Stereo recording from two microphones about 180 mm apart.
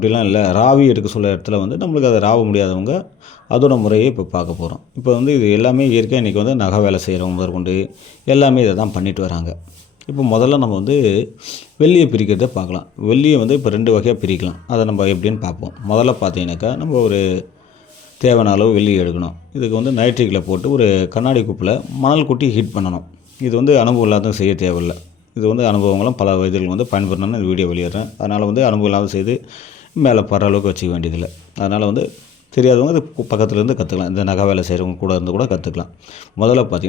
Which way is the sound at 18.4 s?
35° left (ahead or behind).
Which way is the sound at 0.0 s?
40° left (ahead or behind).